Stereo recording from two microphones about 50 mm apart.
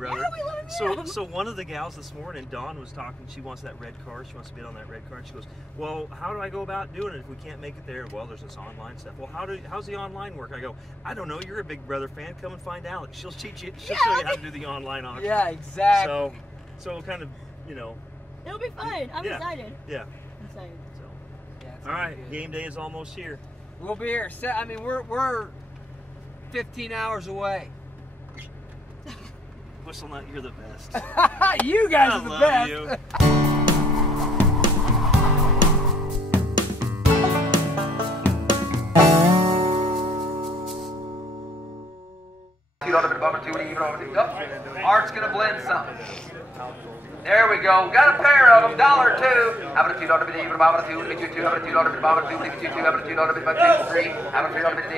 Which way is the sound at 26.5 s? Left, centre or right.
Centre.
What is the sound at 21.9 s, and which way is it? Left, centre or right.
Speech, centre.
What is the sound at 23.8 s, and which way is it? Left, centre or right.
Speech, left.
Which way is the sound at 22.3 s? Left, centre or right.
Right.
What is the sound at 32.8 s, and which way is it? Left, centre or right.
Speech, centre.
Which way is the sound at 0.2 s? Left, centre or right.
Centre.